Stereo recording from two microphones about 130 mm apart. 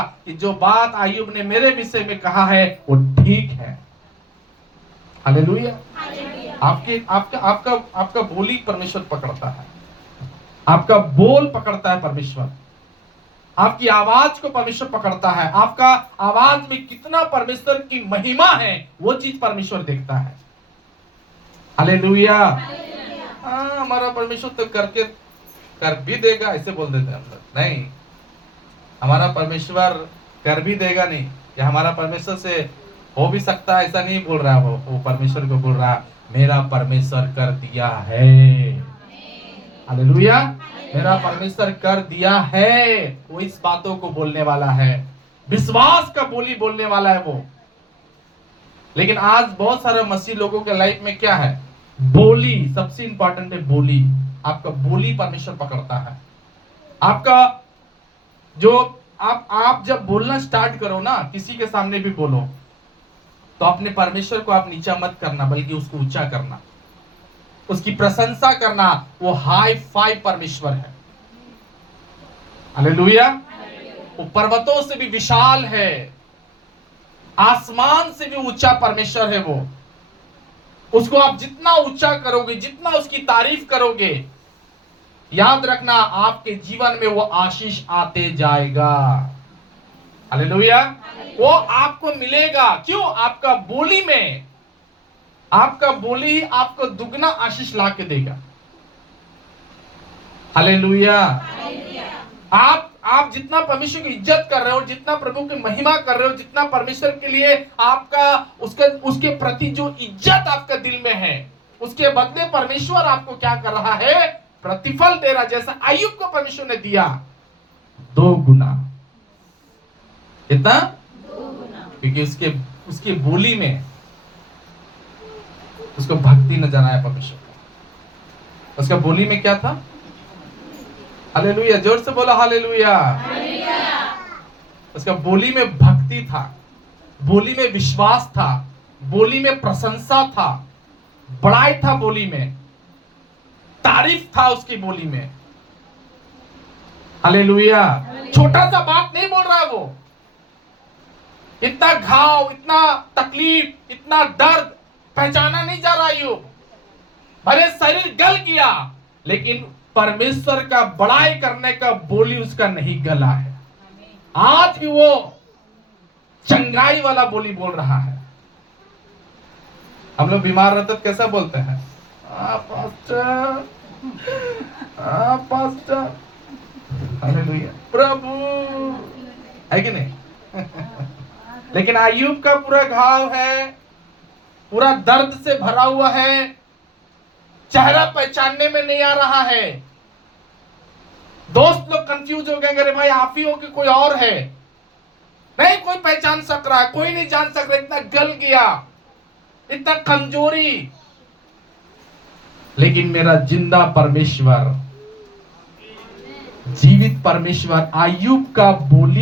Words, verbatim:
कि जो बात अय्यूब ने मेरे विषय में कहा है वो ठीक है। हालेलुया। आपके आपका आपका आपका बोली परमेश्वर पकड़ता है, आपका बोल पकड़ता है परमेश्वर, आपकी आवाज को परमेश्वर पकड़ता है, आपका आवाज में कितना परमेश्वर की महिमा है वो चीज परमेश्वर देखता है। हालेलुया। हाँ, हमारा परमेश्वर तो करके कर भी देगा ऐसे बोल देते हैं हम लोग। नहीं, हमारा परमेश्वर कर भी देगा नहीं, या हमारा परमेश्वर से हो भी सकता है ऐसा नहीं बोल रहा वो वो परमेश्वर को बोल रहा मेरा परमेश्वर कर दिया है। हालेलुया। मेरा परमेश्वर कर दिया है, वो इस बातों को बोलने वाला है, विश्वास का बोली बोलने वाला है वो। लेकिन आज बहुत सारे मसीह लोगों के लाइफ में क्या है, बोली सबसे इंपॉर्टेंट है। बोली, आपका बोली परमेश्वर पकड़ता है। आपका जो आप आप जब बोलना स्टार्ट करो ना, किसी के सामने भी बोलो तो अपने परमेश्वर को आप नीचा मत करना, बल्कि उसको ऊंचा करना, उसकी प्रशंसा करना। वो हाई फाइव परमेश्वर है। हालेलुया। वो पर्वतों से भी विशाल है, आसमान से भी ऊंचा परमेश्वर है वो। उसको आप जितना ऊंचा करोगे, जितना उसकी तारीफ करोगे, याद रखना आपके जीवन में वो आशीष आते जाएगा। हालेलुया। वो आपको मिलेगा। क्यों? आपका बोली में, आपका बोली ही आपको दुगना आशीष ला के देगा। हालेलुया। आप आप जितना परमेश्वर की इज्जत कर रहे हो, जितना प्रभु की महिमा कर रहे हो, जितना परमेश्वर के लिए आपका उसका उसके प्रति जो इज्जत आपका दिल में है, उसके बदले परमेश्वर आपको क्या कर रहा है, प्रतिफल दे रहा। जैसा अय्यूब को परमेश्वर ने दिया दो गुना। कितना? दो गुना। क्योंकि उसके उसकी बोली में उसको भक्ति नजर आया परमेश्वर का। उसका बोली में क्या था? हालेलुया। जोर से बोला हालेलुया। उसका बोली में भक्ति था, बोली में विश्वास था, बोली में प्रशंसा था, बड़ाई था बोली में, तारीफ था उसकी बोली में। हालेलुया। छोटा सा बात नहीं बोल रहा है वो। इतना घाव, इतना तकलीफ, इतना दर्द पहचाना नहीं जा रहा अय्यूब। भले शरीर गल गया, लेकिन परमेश्वर का बड़ाई करने का बोली उसका नहीं गला है। आज भी वो चंगाई वाला बोली बोल रहा है। हम लोग बीमार रहते तो कैसा बोलते हैं? आ, पास्टर, आ, पास्टर, हालेलुया, प्रभु, है कि नहीं? लेकिन अय्यूब का पूरा घाव है, पूरा दर्द से भरा हुआ है, चेहरा पहचानने में नहीं आ रहा है। दोस्त लोग कंफ्यूज हो गए, अरे भाई आप ही हो कि कोई और है? नहीं, कोई पहचान सक रहा है, कोई नहीं जान सक रहा। इतना गल गया, इतना कमजोरी, लेकिन मेरा जिंदा परमेश्वर, जीवित परमेश्वर अय्यूब का बोली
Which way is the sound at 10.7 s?
30° right (ahead or behind).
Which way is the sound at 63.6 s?
30° right (ahead or behind).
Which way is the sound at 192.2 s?
30° right (ahead or behind).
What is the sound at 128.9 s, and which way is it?
Speech, 30° right (ahead or behind).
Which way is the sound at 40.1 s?
30° right (ahead or behind).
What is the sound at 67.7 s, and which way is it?
Speech, 25° right (ahead or behind).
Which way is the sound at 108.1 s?
25° left (ahead or behind).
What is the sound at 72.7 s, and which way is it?
Speech, 25° right (ahead or behind).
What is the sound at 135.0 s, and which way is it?
Speech, 30° right (ahead or behind).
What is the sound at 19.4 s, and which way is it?
Speech, 35° right (ahead or behind).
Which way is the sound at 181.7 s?
30° right (ahead or behind).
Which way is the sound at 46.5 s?
30° right (ahead or behind).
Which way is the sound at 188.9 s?
30° right (ahead or behind).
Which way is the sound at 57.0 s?
30° right (ahead or behind).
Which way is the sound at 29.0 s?
30° right (ahead or behind).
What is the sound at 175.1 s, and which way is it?
Speech, 30° right (ahead or behind).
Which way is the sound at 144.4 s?
30° right (ahead or behind).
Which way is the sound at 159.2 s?
30° right (ahead or behind).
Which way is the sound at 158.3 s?
15° left (ahead or behind).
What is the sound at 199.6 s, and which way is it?
Speech, 30° right (ahead or behind).